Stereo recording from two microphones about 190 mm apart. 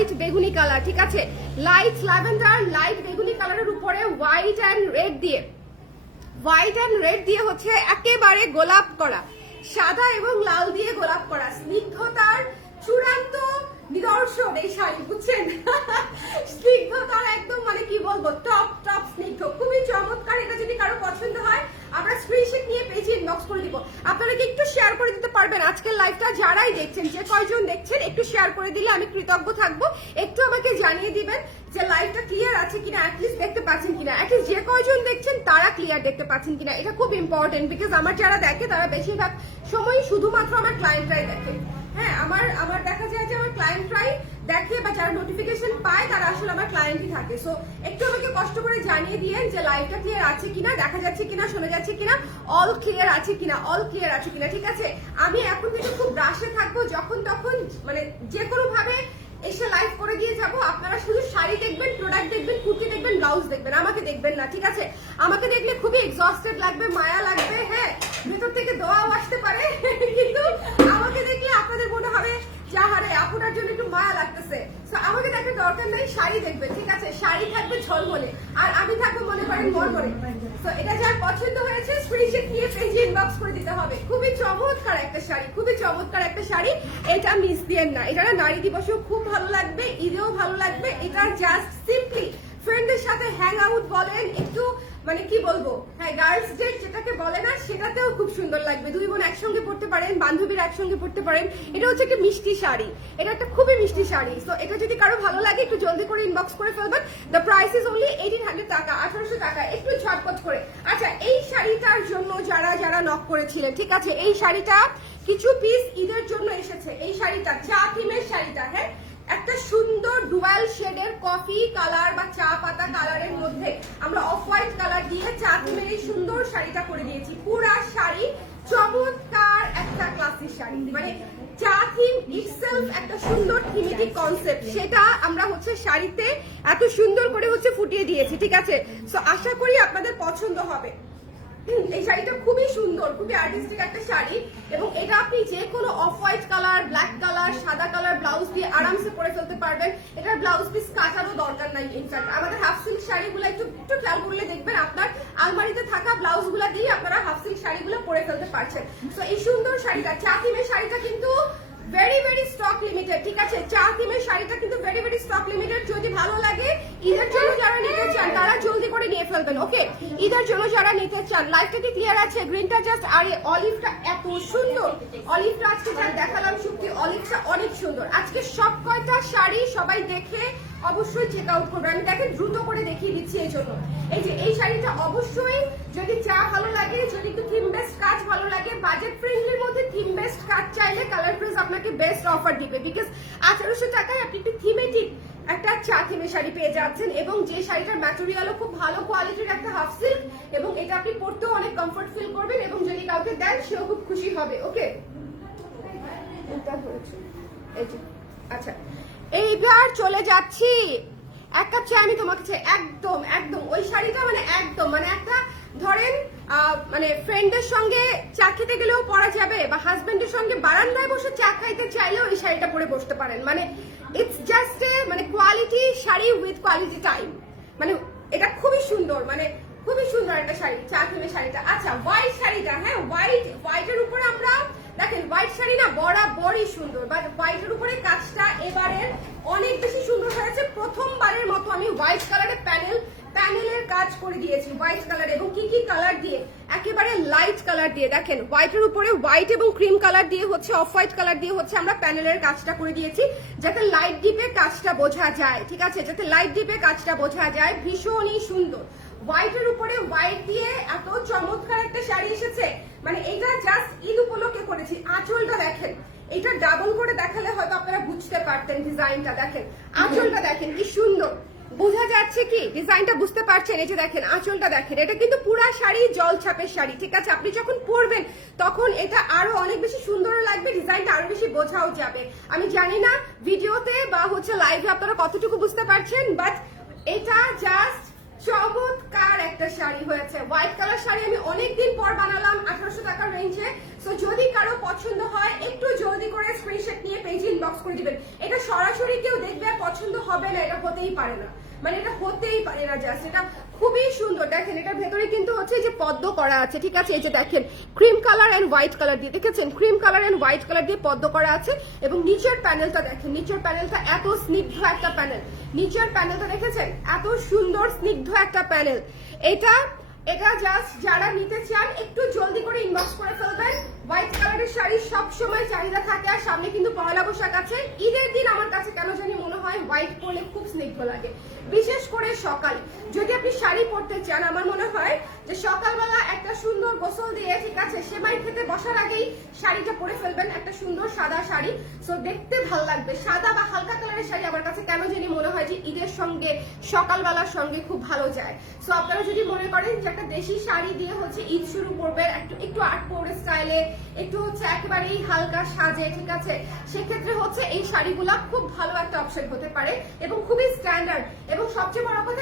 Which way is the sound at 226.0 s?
20° right (ahead or behind).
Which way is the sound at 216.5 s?
20° right (ahead or behind).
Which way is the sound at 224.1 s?
20° right (ahead or behind).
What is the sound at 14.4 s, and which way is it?
A woman's voice, 15° right (ahead or behind).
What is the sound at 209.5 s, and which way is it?
A child's voice, 15° right (ahead or behind).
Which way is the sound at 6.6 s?
20° right (ahead or behind).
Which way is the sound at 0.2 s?
20° right (ahead or behind).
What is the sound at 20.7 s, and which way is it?
A woman's voice, 15° right (ahead or behind).